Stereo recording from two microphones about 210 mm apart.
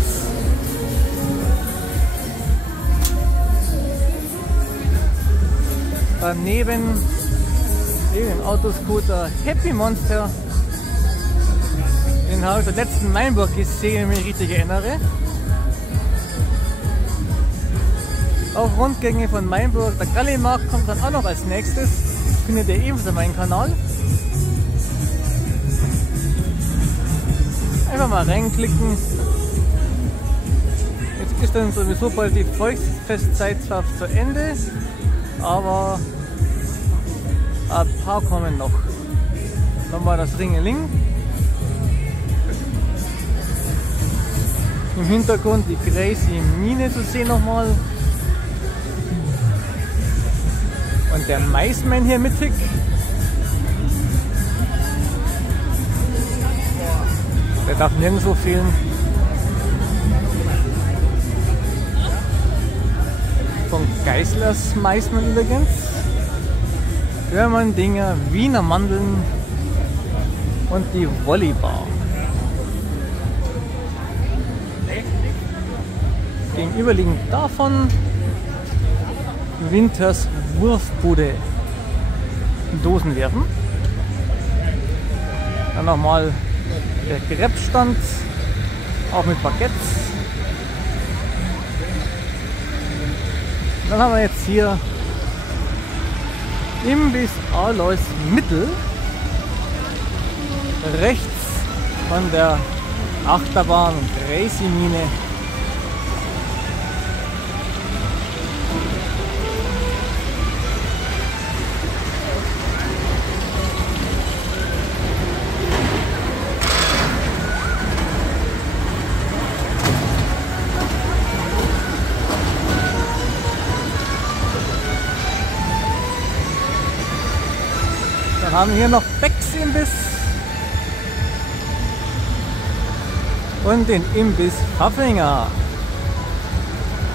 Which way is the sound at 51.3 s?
15° right (ahead or behind).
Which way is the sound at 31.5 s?
Centre (ahead or behind).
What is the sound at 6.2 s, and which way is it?
Speech, 5° left (ahead or behind).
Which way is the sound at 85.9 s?
15° right (ahead or behind).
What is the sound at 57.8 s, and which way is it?
Speech, 10° right (ahead or behind).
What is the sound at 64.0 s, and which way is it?
Speech, 15° right (ahead or behind).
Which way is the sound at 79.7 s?
20° right (ahead or behind).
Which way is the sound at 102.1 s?
15° right (ahead or behind).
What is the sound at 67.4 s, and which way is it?
Speech, 5° right (ahead or behind).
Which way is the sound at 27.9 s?
Centre (ahead or behind).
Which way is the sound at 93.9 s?
10° left (ahead or behind).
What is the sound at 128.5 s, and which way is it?
Speech, 20° right (ahead or behind).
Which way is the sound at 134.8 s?
10° right (ahead or behind).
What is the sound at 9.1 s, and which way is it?
Speech, 5° left (ahead or behind).